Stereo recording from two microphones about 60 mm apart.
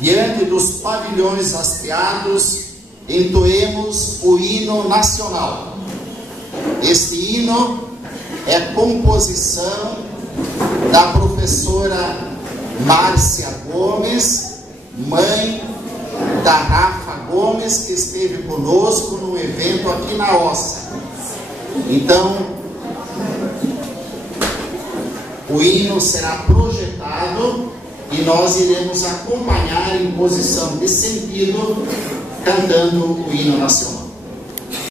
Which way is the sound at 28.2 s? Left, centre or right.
Left.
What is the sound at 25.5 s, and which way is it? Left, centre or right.
A man's voice, right.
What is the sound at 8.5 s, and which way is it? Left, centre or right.
Speech, right.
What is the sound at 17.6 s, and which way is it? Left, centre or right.
A woman's voice, right.